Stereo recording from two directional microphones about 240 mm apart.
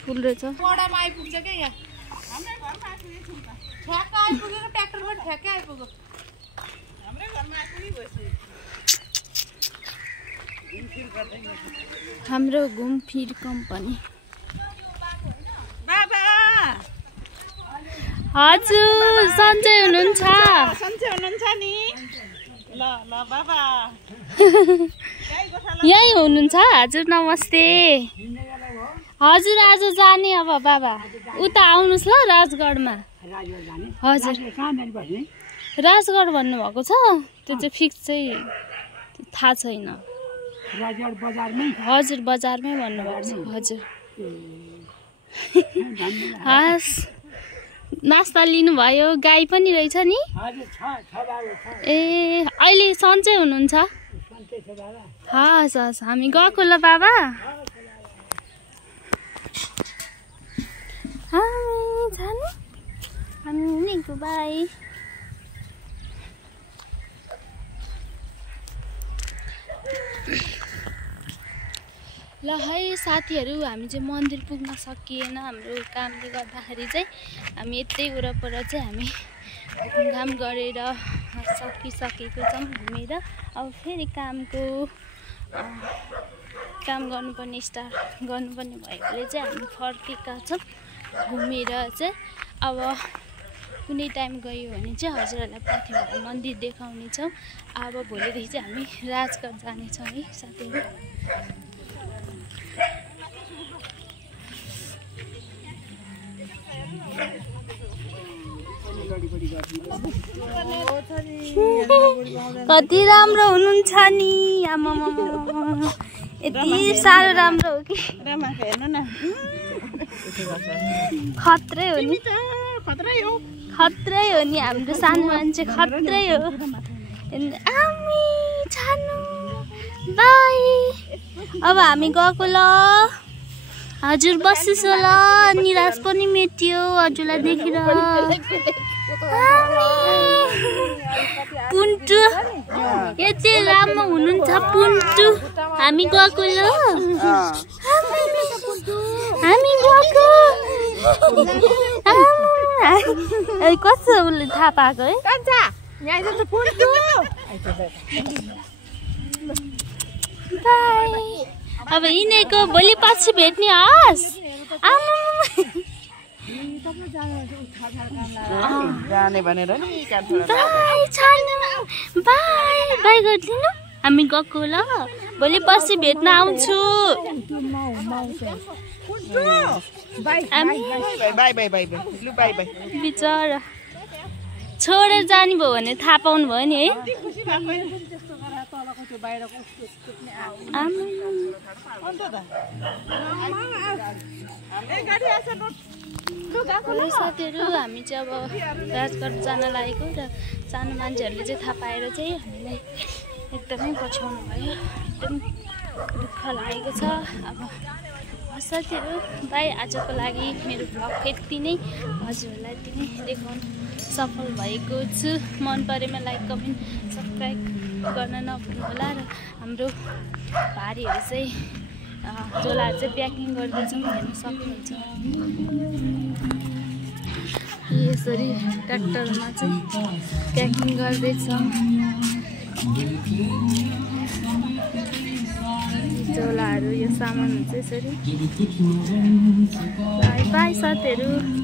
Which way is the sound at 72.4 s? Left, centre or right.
Centre.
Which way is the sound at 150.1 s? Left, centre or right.
Centre.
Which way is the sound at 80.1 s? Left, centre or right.
Centre.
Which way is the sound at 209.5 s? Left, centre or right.
Centre.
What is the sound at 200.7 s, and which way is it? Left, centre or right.
Speech, centre.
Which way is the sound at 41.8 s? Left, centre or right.
Left.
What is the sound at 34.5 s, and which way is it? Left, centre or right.
A woman's voice, centre.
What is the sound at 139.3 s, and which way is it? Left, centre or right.
A woman's voice, centre.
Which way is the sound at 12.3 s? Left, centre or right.
Centre.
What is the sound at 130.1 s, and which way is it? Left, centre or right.
A woman's voice, centre.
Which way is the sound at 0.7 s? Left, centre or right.
Right.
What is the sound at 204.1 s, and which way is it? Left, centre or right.
A woman's voice, centre.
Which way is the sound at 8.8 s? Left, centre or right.
Centre.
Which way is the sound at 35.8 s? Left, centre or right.
Left.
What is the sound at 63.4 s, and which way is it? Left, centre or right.
Speech, centre.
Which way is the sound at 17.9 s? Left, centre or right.
Centre.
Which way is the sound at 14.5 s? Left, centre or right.
Centre.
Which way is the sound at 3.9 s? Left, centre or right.
Centre.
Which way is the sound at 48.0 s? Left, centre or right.
Left.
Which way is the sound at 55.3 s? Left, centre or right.
Left.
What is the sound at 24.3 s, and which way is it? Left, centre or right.
A woman's voice, left.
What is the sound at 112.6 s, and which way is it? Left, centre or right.
Child singing, centre.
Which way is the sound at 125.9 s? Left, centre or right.
Right.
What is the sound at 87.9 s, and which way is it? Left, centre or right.
A woman's voice, centre.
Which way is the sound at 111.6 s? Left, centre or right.
Left.